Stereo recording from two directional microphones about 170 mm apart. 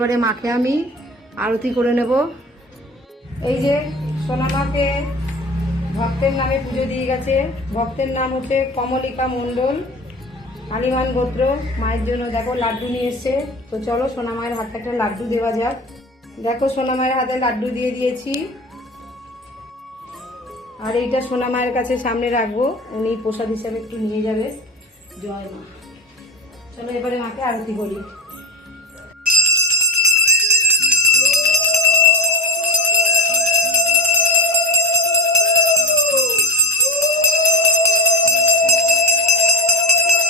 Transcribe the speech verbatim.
এবারে মাকে আমি আরতি করে নেব। এই যে সোনামাকে ভক্তের নামে পুজো দিয়ে গেছে। ভক্তের নাম হচ্ছে কমলিকা মণ্ডল, কালীমান গোত্র। মায়ের জন্য দেখো লাড্ডু নিয়ে এসছে। তো চলো সোনামায়ের হাতে একটা লাড্ডু দেওয়া যাক। দেখো সোনামায়ের হাতে লাড্ডু দিয়ে দিয়েছি। আর এইটা সোনামায়ের কাছে সামনে রাখবো, উনি প্রসাদ হিসাবে একটু নিয়ে যাবে। জয় মা। চলো এবারে মাকে আরতি করি।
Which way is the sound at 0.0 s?
20° right (ahead or behind).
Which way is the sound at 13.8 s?
20° left (ahead or behind).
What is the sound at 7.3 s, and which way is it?
A woman's voice, 40° left (ahead or behind).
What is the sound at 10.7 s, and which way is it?
A woman's voice, 40° left (ahead or behind).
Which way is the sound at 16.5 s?
40° left (ahead or behind).